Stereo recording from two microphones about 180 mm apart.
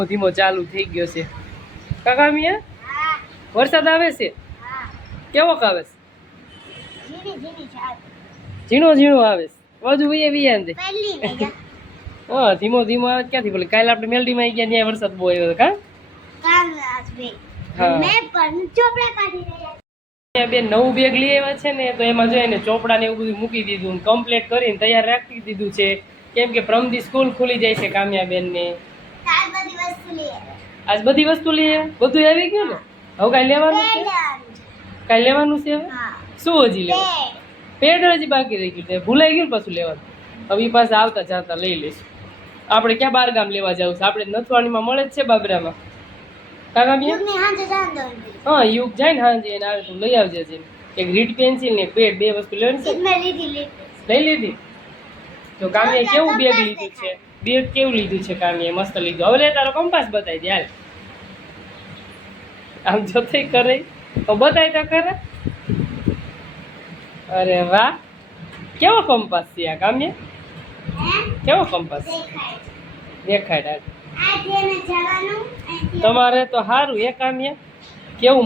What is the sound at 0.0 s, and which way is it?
Speech, 10° left (ahead or behind).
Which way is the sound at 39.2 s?
10° left (ahead or behind).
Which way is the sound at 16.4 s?
40° left (ahead or behind).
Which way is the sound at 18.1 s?
60° right (ahead or behind).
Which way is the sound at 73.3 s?
15° left (ahead or behind).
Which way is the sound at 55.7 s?
10° left (ahead or behind).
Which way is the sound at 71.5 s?
10° left (ahead or behind).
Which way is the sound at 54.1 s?
10° left (ahead or behind).